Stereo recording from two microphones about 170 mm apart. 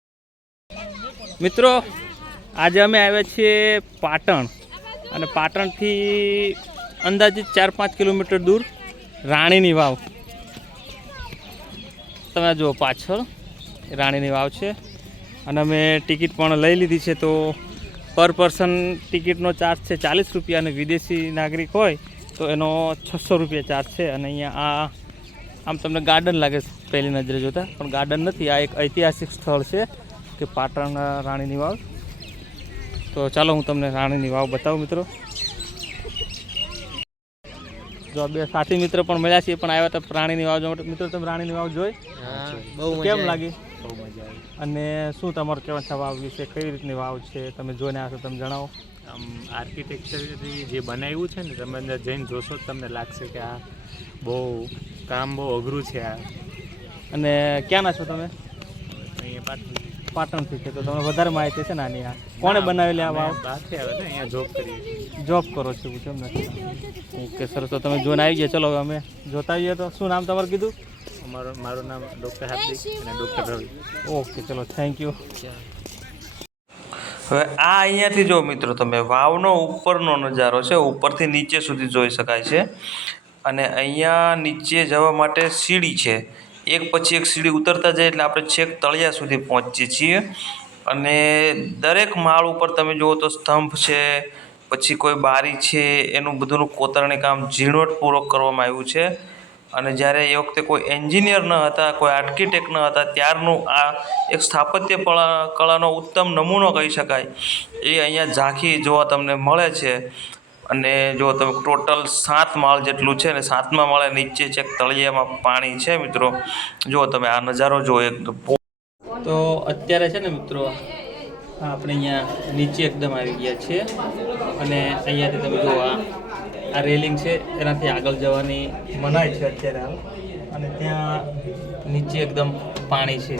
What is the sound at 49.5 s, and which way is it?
Speech, 10° right (ahead or behind).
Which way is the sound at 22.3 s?
5° right (ahead or behind).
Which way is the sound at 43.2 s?
Centre (ahead or behind).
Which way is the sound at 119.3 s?
5° left (ahead or behind).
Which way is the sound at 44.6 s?
5° left (ahead or behind).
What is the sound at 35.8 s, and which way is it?
Chirp, 60° left (ahead or behind).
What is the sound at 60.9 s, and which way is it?
Speech, 10° left (ahead or behind).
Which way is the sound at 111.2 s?
5° right (ahead or behind).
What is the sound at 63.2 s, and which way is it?
Speech, 15° right (ahead or behind).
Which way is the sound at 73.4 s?
15° right (ahead or behind).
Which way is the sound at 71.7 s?
5° right (ahead or behind).